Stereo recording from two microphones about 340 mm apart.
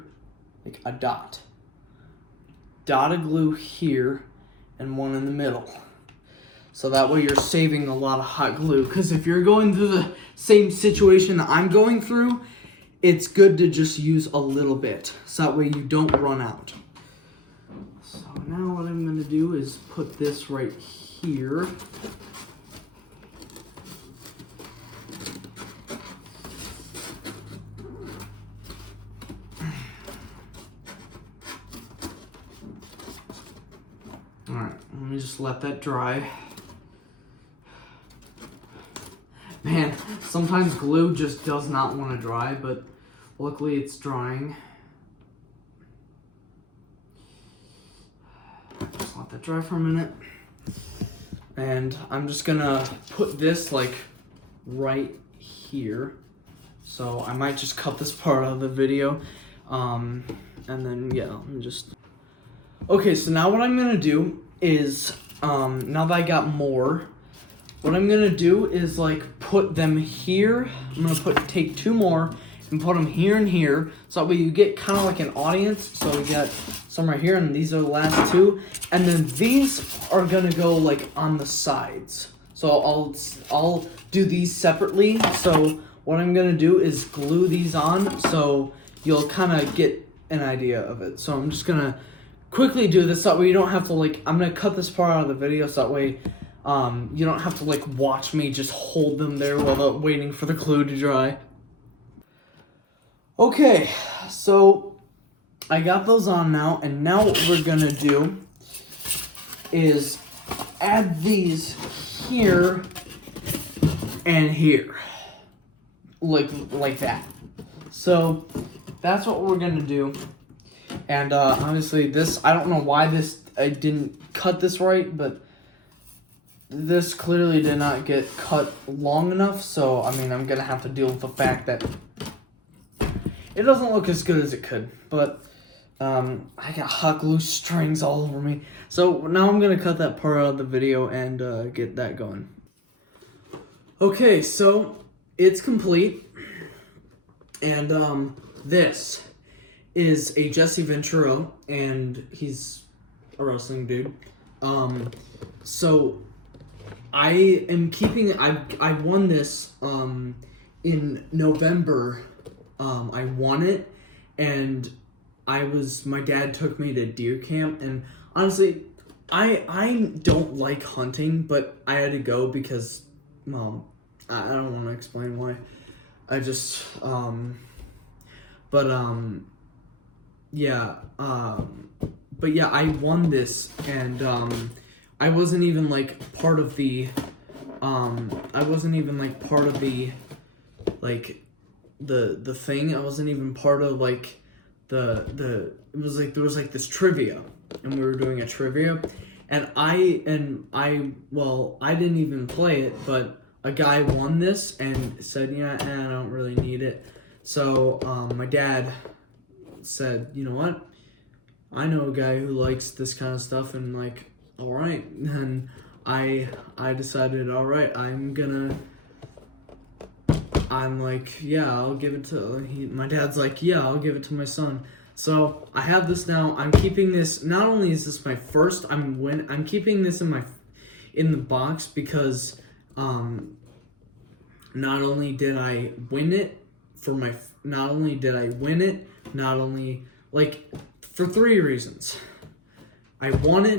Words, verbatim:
like a dot. Dot of glue here and one in the middle. So that way you're saving a lot of hot glue. Because if you're going through the same situation that I'm going through, it's good to just use a little bit. So that way you don't run out. So now what I'm going to do is put this right here. Alright, let me just let that dry. Man, sometimes glue just does not want to dry, but luckily it's drying. Just let that dry for a minute. And I'm just gonna put this like right here. So I might just cut this part out of the video. Um, and then, yeah, I'm just... Okay, so now what I'm gonna do is, um, now that I got more, what I'm gonna do is like put them here. I'm gonna put take two more and put them here and here. So that way you get kind of like an audience. So we got some right here, and these are the last two. And then these are gonna go like on the sides. So I'll I'll do these separately. So what I'm gonna do is glue these on, so you'll kind of get an idea of it. So I'm just gonna quickly do this, so that way you don't have to like. I'm gonna cut this part out of the video, so that way. Um, you don't have to like watch me just hold them there while they're waiting for the glue to dry. Okay, so I got those on now, and now what we're gonna do is add these here and here, like like that. So that's what we're gonna do. And uh, obviously this, I don't know why this I didn't cut this right, but this clearly did not get cut long enough, so, I mean, I'm going to have to deal with the fact that it doesn't look as good as it could, but um, I got hot glue strings all over me. So now I'm going to cut that part out of the video and uh, get that going. Okay, so it's complete, and um, this is a Jesse Ventura, and he's a wrestling dude. Um, so... I am keeping, I I won this um, in November, um, I won it, and I was, my dad took me to deer camp, and honestly, I I don't like hunting, but I had to go because, well, I, I don't want to explain why, I just, um, but, um, yeah, um, but yeah, I won this, and, um, I wasn't even, like, part of the, um, I wasn't even, like, part of the, like, the, the thing, I wasn't even part of, like, the, the, it was, like, there was, like, this trivia, and we were doing a trivia, and I, and I, well, I didn't even play it, but a guy won this, and said, yeah, I don't really need it, so, um, my dad said, you know what, I know a guy who likes this kind of stuff, and, like, all right, and I I decided, all right, I'm gonna, I'm like, yeah, I'll give it to, he, my dad's like, yeah, I'll give it to my son. So I have this now. I'm keeping this, not only is this my first, I'm when I'm keeping this in my, in the box because, um, not only did I win it for my, not only did I win it, not only, like, for three reasons. I won it,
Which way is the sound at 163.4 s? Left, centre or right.
Centre.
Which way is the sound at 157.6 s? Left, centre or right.
Centre.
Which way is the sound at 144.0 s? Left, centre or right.
Centre.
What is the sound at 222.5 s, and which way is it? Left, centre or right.
Speech, right.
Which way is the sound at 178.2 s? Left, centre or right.
Centre.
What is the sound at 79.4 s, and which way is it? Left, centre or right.
Speech, centre.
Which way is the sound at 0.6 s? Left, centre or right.
Centre.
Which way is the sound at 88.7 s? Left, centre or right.
Centre.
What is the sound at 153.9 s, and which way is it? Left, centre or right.
Speech, centre.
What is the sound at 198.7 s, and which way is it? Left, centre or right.
Speech, centre.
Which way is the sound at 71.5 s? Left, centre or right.
Centre.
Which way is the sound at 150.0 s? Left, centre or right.
Centre.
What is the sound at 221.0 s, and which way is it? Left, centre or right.
Speech, centre.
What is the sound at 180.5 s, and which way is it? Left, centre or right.
Speech, centre.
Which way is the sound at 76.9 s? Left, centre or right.
Centre.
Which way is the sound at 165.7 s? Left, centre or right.
Centre.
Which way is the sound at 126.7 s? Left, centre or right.
Centre.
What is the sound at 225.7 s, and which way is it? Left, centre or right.
Speech, centre.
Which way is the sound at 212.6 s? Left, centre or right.
Centre.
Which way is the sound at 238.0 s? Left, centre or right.
Centre.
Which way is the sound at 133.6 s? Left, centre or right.
Centre.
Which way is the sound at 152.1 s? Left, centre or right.
Centre.